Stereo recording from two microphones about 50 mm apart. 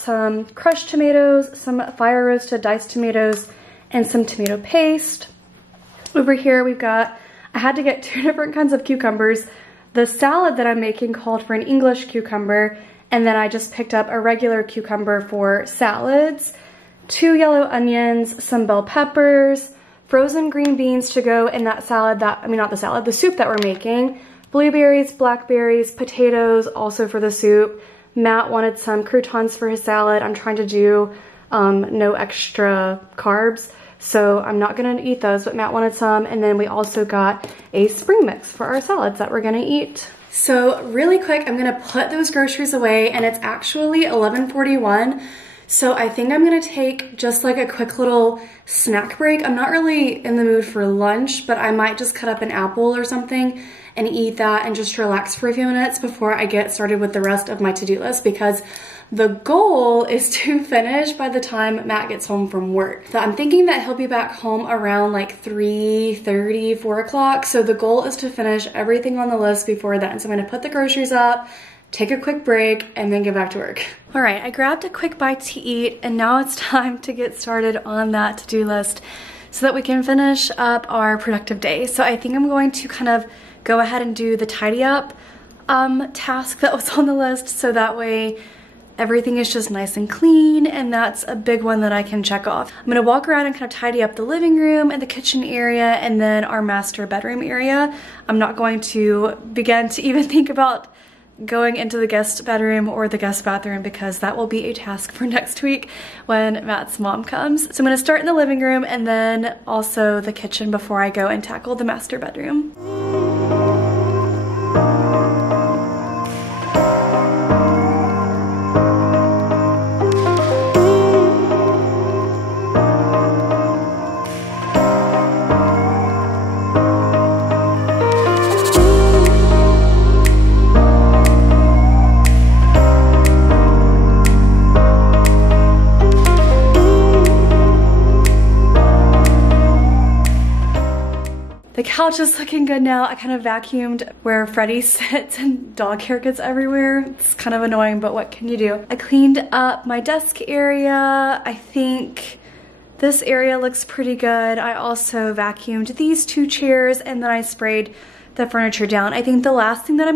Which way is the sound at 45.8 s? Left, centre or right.
Right.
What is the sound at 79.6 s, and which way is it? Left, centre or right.
A woman's voice, centre.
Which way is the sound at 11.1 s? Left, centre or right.
Right.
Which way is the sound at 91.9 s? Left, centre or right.
Centre.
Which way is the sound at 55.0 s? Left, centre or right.
Right.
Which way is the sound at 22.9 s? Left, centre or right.
Right.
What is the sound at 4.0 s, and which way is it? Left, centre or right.
Speech, left.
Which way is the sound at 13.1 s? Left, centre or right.
Right.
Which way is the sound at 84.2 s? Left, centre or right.
Centre.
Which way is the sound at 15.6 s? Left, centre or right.
Right.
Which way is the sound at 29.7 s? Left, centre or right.
Right.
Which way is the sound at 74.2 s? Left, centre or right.
Centre.